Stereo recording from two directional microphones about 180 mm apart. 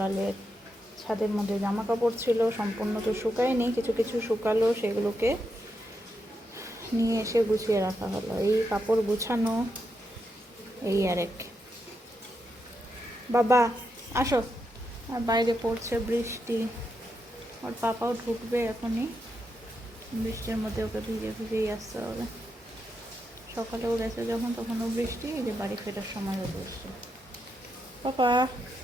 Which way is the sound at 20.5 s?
15° right (ahead or behind).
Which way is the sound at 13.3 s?
15° right (ahead or behind).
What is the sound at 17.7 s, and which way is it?
A woman's voice, 10° right (ahead or behind).